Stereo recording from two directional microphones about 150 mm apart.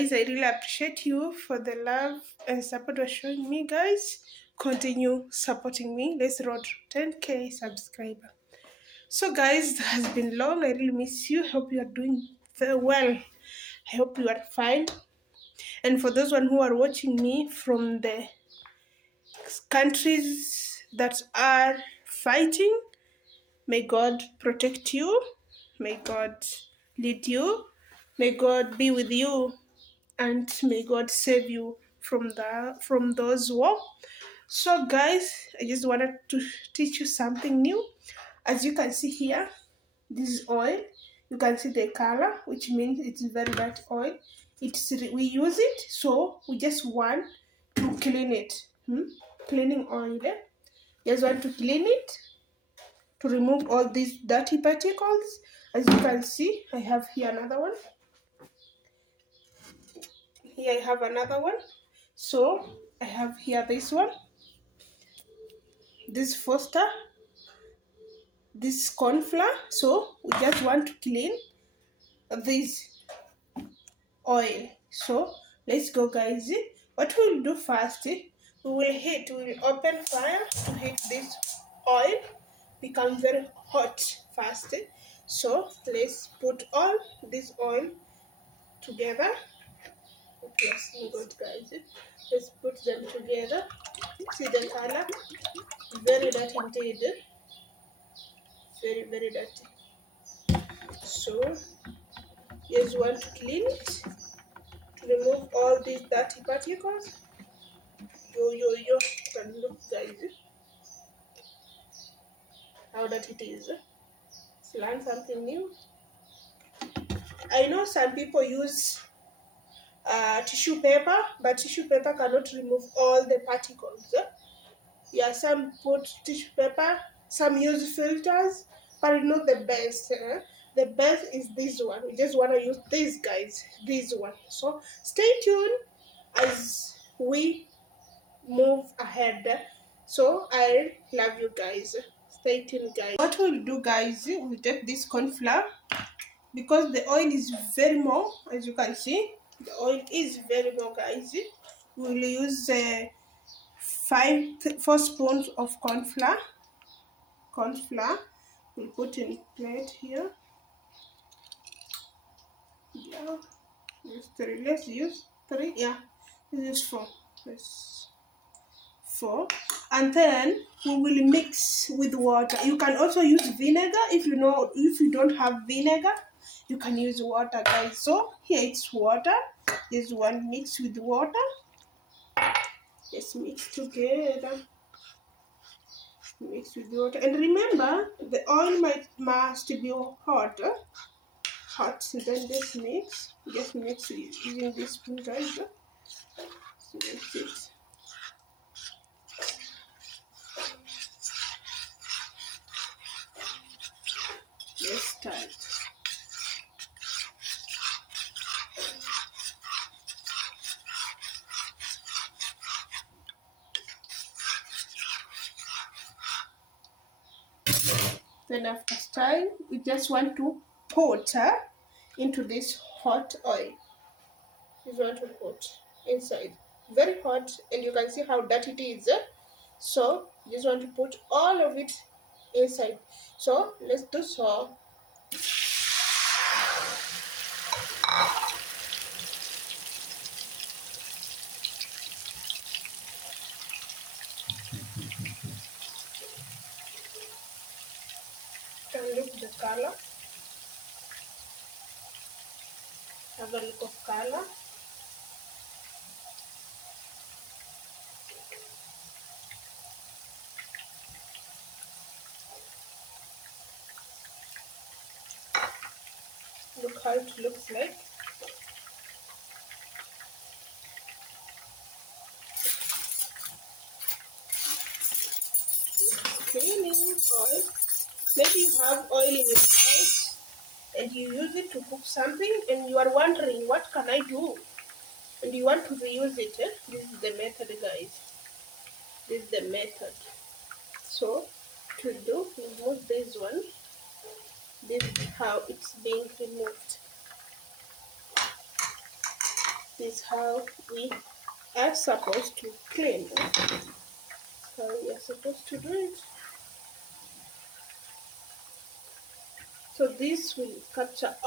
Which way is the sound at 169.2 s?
15° right (ahead or behind).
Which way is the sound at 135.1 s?
35° right (ahead or behind).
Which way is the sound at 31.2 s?
Centre (ahead or behind).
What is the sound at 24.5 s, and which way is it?
Speech, 5° left (ahead or behind).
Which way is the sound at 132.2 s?
35° right (ahead or behind).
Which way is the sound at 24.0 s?
20° left (ahead or behind).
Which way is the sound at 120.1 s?
25° right (ahead or behind).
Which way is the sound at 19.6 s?
10° left (ahead or behind).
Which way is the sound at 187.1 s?
20° right (ahead or behind).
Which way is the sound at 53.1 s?
15° right (ahead or behind).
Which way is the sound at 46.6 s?
30° right (ahead or behind).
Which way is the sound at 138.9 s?
30° right (ahead or behind).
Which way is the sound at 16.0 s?
5° left (ahead or behind).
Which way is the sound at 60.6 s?
45° right (ahead or behind).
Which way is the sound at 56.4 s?
15° right (ahead or behind).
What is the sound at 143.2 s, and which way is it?
Speech, 10° right (ahead or behind).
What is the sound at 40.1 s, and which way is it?
Speech, 30° right (ahead or behind).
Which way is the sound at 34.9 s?
Centre (ahead or behind).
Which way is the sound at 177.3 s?
20° right (ahead or behind).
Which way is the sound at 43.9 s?
30° right (ahead or behind).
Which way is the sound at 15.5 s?
5° left (ahead or behind).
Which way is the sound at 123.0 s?
30° right (ahead or behind).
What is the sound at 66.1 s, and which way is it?
Speech, 20° right (ahead or behind).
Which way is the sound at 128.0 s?
35° right (ahead or behind).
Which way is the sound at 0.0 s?
10° left (ahead or behind).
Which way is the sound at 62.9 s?
35° right (ahead or behind).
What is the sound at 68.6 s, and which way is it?
Speech, 20° right (ahead or behind).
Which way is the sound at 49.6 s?
20° right (ahead or behind).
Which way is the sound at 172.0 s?
20° right (ahead or behind).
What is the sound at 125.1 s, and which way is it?
A woman's voice, 35° right (ahead or behind).